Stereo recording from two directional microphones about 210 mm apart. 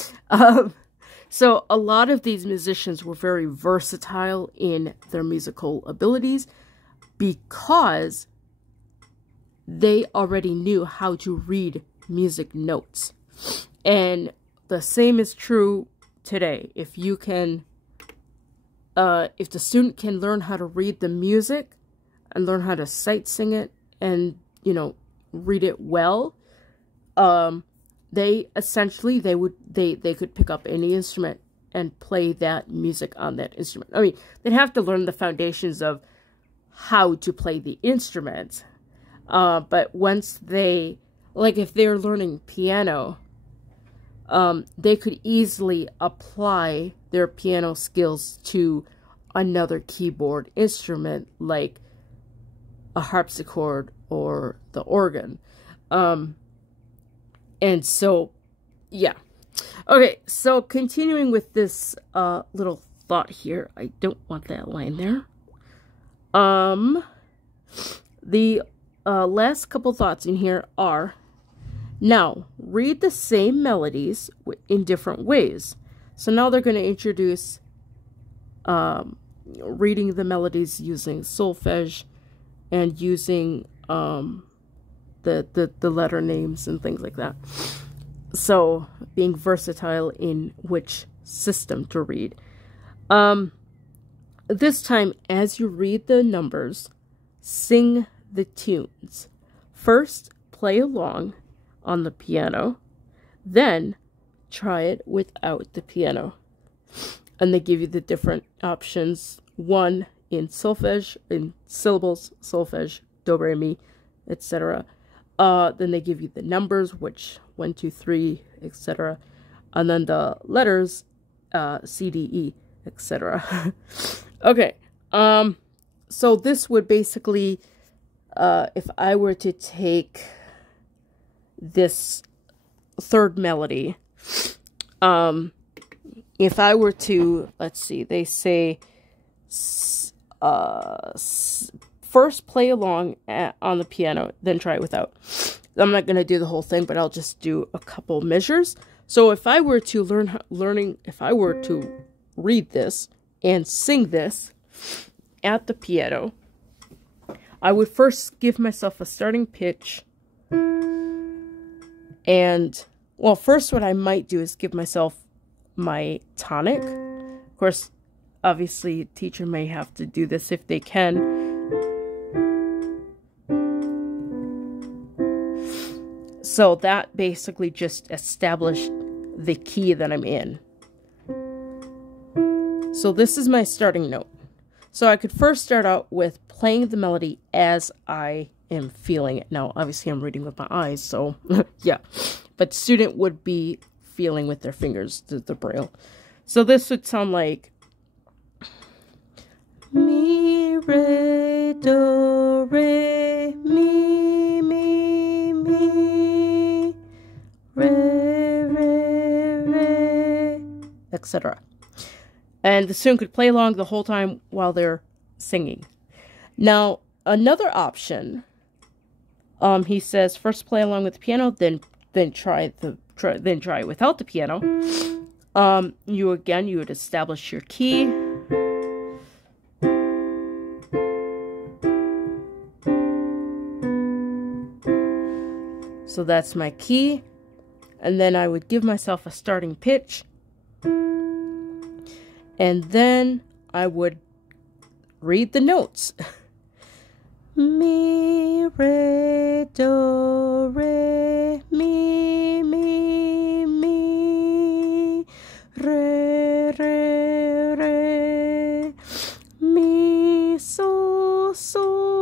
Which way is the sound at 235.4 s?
10° left (ahead or behind).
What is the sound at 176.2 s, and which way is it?
Speech, 15° left (ahead or behind).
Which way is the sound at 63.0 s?
5° left (ahead or behind).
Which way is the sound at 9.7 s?
20° left (ahead or behind).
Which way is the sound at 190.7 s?
15° left (ahead or behind).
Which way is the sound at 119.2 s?
20° left (ahead or behind).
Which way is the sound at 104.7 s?
20° left (ahead or behind).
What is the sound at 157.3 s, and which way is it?
Speech, 10° right (ahead or behind).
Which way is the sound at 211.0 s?
15° left (ahead or behind).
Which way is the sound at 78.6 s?
15° left (ahead or behind).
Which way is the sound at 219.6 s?
10° left (ahead or behind).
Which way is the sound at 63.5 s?
5° right (ahead or behind).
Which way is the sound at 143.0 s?
5° left (ahead or behind).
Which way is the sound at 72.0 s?
20° left (ahead or behind).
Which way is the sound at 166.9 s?
10° left (ahead or behind).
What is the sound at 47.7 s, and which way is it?
A woman's voice, 20° left (ahead or behind).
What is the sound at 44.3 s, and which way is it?
Speech, 20° left (ahead or behind).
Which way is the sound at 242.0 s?
20° left (ahead or behind).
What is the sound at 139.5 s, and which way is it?
Owl, 35° left (ahead or behind).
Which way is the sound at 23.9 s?
15° left (ahead or behind).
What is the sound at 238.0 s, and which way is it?
Speech, 20° left (ahead or behind).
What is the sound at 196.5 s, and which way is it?
Speech, centre (ahead or behind).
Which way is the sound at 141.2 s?
30° left (ahead or behind).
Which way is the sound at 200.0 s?
20° left (ahead or behind).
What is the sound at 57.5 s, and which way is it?
A woman's voice, 25° left (ahead or behind).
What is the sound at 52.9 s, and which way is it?
Speech, 20° left (ahead or behind).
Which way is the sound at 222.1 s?
15° left (ahead or behind).